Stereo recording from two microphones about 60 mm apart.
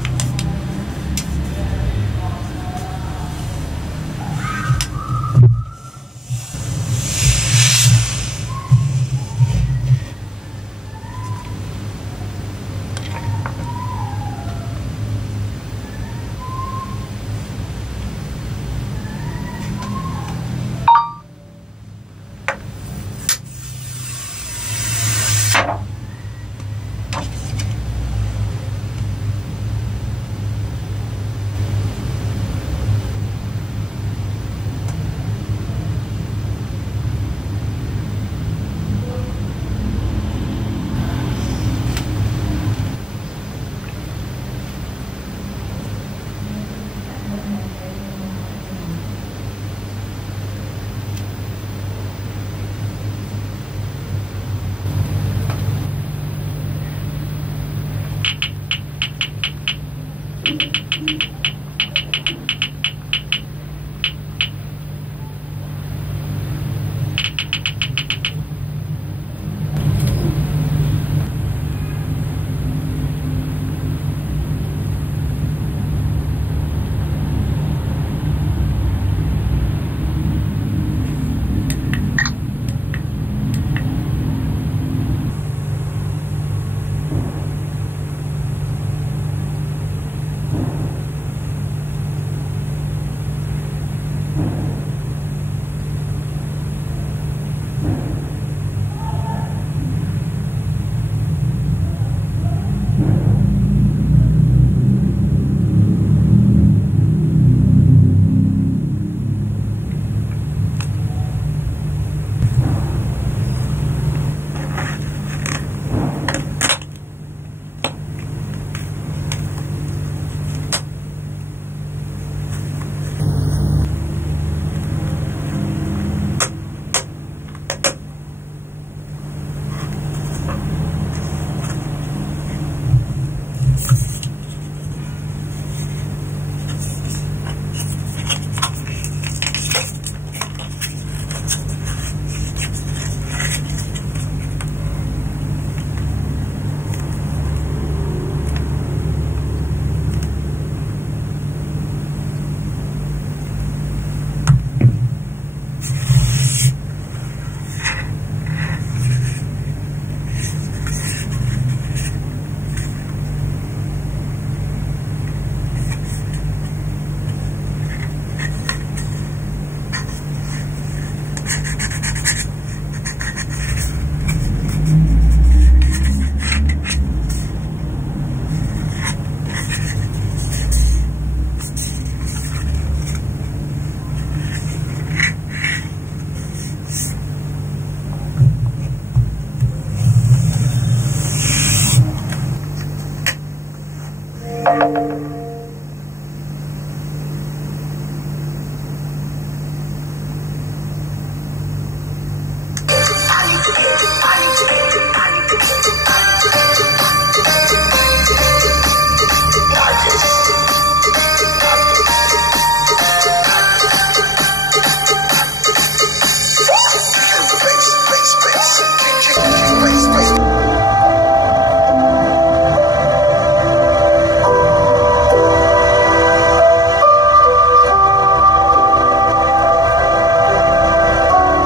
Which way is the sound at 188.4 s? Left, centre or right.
Right.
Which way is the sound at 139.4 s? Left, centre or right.
Right.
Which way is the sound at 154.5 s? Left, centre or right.
Right.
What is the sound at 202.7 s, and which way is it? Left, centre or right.
Music, right.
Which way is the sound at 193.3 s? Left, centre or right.
Right.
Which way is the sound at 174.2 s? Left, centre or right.
Right.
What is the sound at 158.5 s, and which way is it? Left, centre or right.
Vehicle, right.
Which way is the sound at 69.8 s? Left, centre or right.
Right.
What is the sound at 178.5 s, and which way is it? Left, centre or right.
Vehicle, right.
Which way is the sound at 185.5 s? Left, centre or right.
Right.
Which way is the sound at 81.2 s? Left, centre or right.
Right.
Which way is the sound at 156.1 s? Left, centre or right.
Right.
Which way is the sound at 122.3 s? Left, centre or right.
Right.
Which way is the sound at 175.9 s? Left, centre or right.
Right.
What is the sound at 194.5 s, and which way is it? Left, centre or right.
Music, right.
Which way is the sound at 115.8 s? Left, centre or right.
Right.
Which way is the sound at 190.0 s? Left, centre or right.
Right.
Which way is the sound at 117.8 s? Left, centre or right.
Right.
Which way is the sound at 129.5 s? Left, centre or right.
Right.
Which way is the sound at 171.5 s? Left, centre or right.
Right.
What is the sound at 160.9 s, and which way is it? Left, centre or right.
Vehicle, right.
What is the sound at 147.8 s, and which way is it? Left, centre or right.
Vehicle, right.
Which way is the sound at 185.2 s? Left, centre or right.
Right.